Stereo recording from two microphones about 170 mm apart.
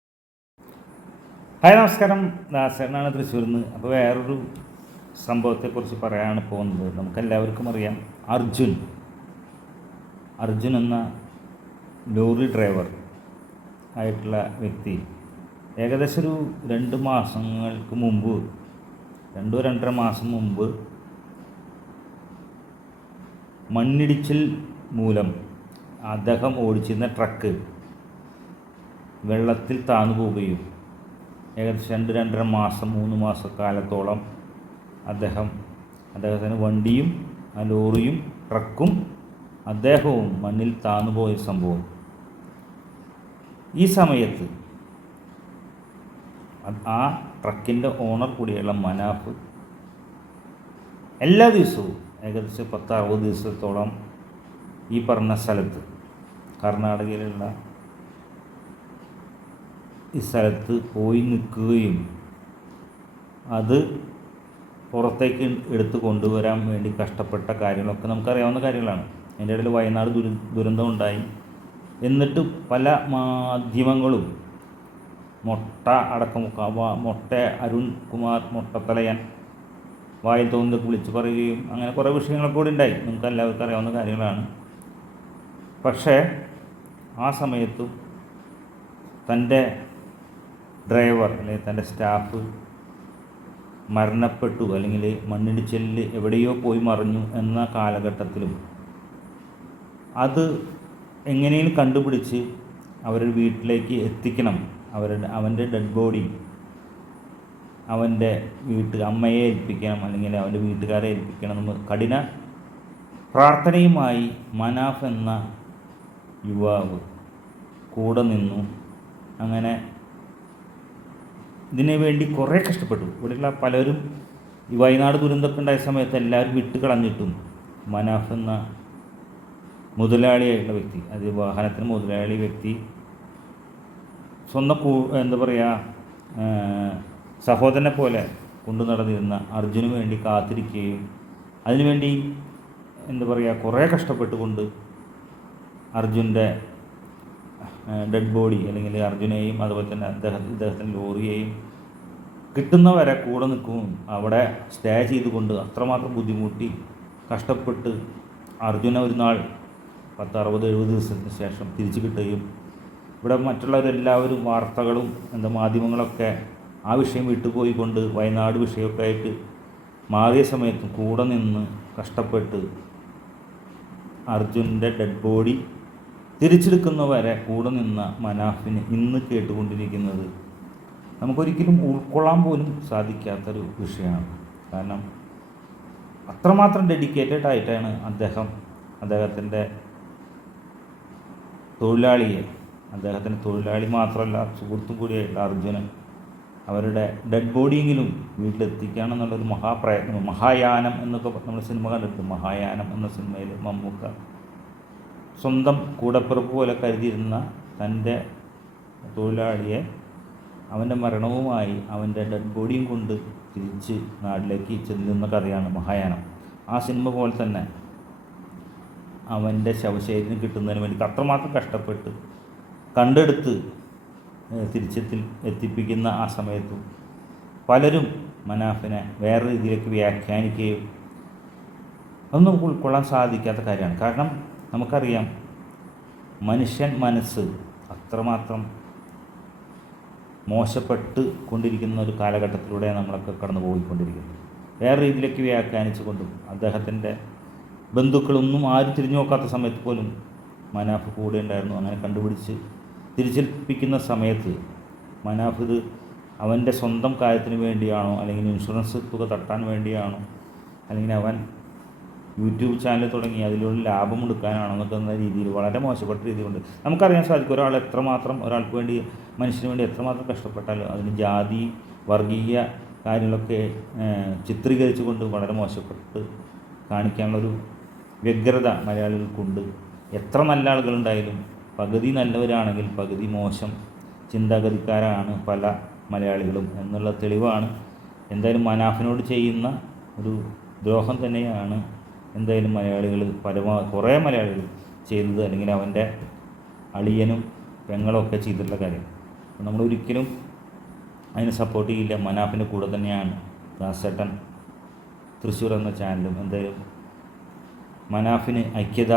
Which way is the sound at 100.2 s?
15° right (ahead or behind).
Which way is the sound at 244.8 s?
10° right (ahead or behind).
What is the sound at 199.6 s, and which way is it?
A man's voice, 15° right (ahead or behind).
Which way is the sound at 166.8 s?
15° right (ahead or behind).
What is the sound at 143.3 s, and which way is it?
A man's voice, 10° right (ahead or behind).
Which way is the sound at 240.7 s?
15° right (ahead or behind).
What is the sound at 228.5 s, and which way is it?
Speech, 10° right (ahead or behind).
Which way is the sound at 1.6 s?
10° right (ahead or behind).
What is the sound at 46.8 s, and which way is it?
Speech, 10° right (ahead or behind).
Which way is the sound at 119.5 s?
10° right (ahead or behind).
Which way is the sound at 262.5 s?
10° right (ahead or behind).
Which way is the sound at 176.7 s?
15° right (ahead or behind).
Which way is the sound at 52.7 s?
15° right (ahead or behind).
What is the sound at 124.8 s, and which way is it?
A man's voice, 10° right (ahead or behind).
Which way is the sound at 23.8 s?
10° right (ahead or behind).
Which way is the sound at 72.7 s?
10° right (ahead or behind).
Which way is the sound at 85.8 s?
10° right (ahead or behind).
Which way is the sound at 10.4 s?
10° right (ahead or behind).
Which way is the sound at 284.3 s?
15° right (ahead or behind).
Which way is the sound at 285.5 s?
10° right (ahead or behind).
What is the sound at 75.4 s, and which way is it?
A man's voice, 10° right (ahead or behind).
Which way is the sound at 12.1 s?
5° right (ahead or behind).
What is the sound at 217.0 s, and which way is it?
Speech, 10° right (ahead or behind).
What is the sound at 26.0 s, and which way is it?
Speech, 5° right (ahead or behind).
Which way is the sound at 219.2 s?
10° right (ahead or behind).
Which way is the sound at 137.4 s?
15° right (ahead or behind).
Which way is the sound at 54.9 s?
10° right (ahead or behind).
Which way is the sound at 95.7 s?
5° right (ahead or behind).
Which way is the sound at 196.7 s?
15° right (ahead or behind).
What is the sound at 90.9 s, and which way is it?
A man's voice, 10° right (ahead or behind).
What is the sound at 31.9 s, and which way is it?
Speech, 10° right (ahead or behind).